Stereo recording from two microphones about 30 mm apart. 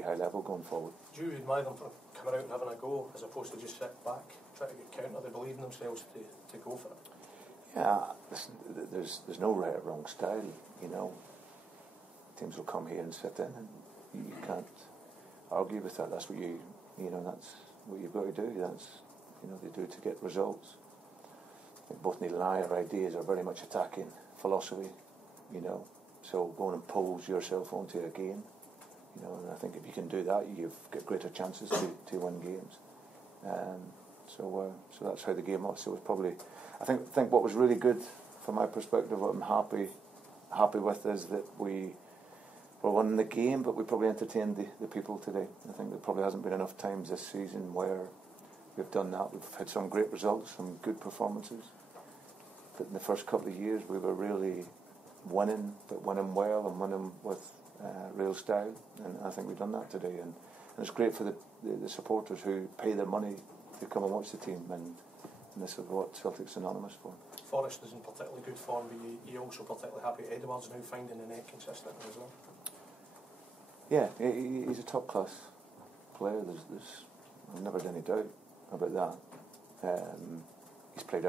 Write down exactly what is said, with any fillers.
high level going forward. Do you admire them for coming out and having a go as opposed to just sit back, try to get counter? They believe in themselves to, to go for it. Yeah, listen, there's there's no right or wrong style. You know, teams will come here and sit in, and you, you can't argue with that. That's what you you know. That's what you've got to do. That's you know they do to get results. I think both Neil and I, our ideas are very much attacking philosophy. You know, so go and impose yourself onto a game. You know, and I think if you can do that, you've got greater chances to, to win games. Um, so, uh, so that's how the game was. So it was probably, I think, think what was really good from my perspective, what I'm happy, happy with, is that we were winning the game, but we probably entertained the, the people today. I think there probably hasn't been enough times this season where we've done that. We've had some great results, some good performances. But in the first couple of years, we were really winning, but winning well and winning with. Uh, real style, and I think we've done that today, and, and it's great for the, the, the supporters who pay their money to come and watch the team, and, and this is what Celtic's synonymous for. Forrest is in particularly good form, but you, you're also particularly happy Edouard's now finding the net consistently as well. Yeah, he, he's a top class player. There's, there's I've never had any doubt about that. Um, he's played out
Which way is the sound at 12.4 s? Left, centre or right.
Right.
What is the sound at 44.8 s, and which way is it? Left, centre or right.
Speech, right.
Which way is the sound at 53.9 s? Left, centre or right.
Right.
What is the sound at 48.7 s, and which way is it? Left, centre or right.
Speech, right.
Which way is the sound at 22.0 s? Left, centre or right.
Right.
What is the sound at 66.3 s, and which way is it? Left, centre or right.
Speech, right.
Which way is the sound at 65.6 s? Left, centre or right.
Centre.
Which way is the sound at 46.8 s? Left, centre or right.
Right.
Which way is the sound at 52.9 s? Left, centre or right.
Right.